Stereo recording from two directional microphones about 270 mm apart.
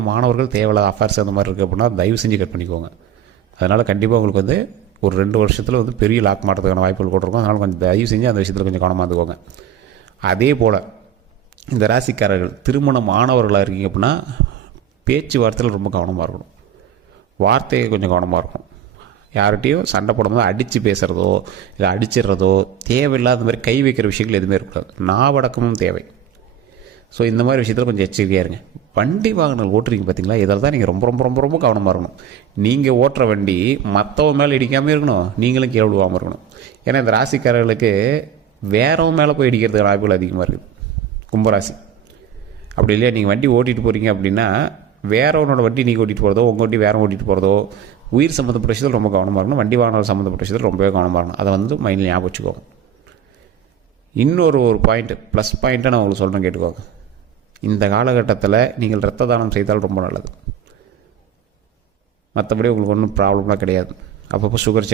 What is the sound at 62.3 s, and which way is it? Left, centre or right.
Speech, right.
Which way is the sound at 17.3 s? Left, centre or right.
Right.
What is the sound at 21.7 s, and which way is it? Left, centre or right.
A man's voice, right.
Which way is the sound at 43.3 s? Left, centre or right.
Right.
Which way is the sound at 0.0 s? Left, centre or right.
Right.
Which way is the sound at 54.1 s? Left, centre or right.
Right.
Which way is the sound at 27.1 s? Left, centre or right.
Right.